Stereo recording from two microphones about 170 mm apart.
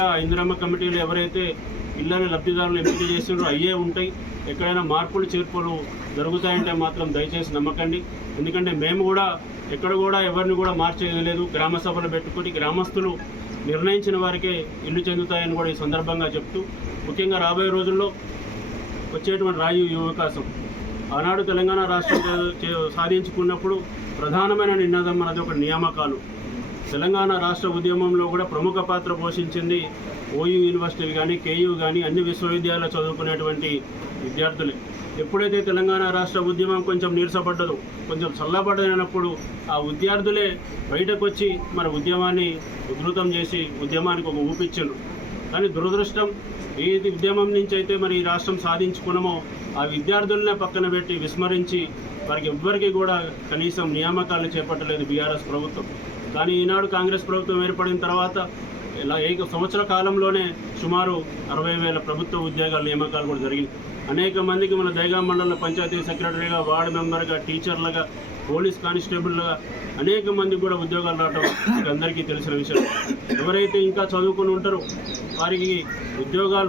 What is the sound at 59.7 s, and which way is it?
A man's voice, 20° left (ahead or behind).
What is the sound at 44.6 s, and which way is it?
A man's voice, 20° left (ahead or behind).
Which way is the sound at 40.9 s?
20° left (ahead or behind).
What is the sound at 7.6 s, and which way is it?
A man's voice, 20° left (ahead or behind).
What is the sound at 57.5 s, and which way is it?
A man's voice, 20° left (ahead or behind).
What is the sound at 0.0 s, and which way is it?
A man's voice, 20° left (ahead or behind).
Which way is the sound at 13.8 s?
20° left (ahead or behind).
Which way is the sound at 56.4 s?
25° left (ahead or behind).